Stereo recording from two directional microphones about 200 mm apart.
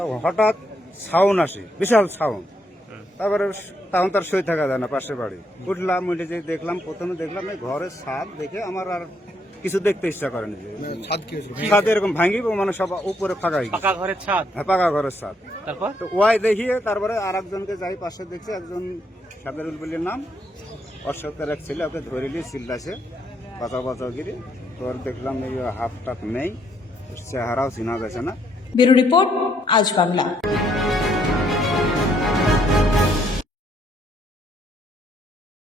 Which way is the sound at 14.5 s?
10° left (ahead or behind).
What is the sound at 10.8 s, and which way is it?
A man's voice, 55° left (ahead or behind).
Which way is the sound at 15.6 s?
10° right (ahead or behind).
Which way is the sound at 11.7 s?
10° left (ahead or behind).